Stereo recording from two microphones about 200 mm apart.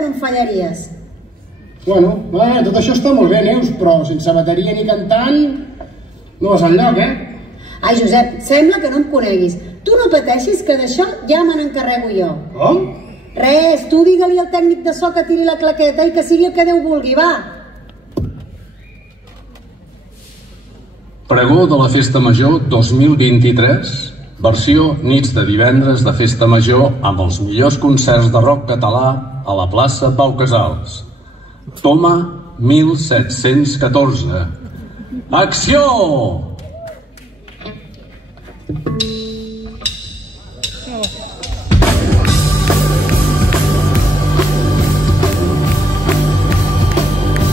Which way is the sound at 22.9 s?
25° right (ahead or behind).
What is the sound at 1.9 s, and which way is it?
A woman's voice, 35° right (ahead or behind).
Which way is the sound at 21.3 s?
25° right (ahead or behind).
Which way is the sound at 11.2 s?
35° right (ahead or behind).